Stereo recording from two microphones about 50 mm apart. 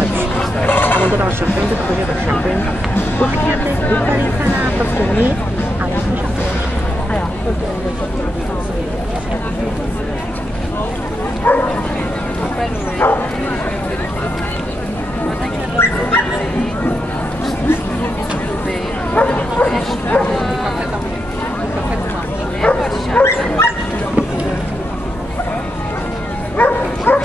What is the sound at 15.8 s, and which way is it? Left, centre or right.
Dog, left.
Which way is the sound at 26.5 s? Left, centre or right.
Left.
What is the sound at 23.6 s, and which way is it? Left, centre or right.
Dog, left.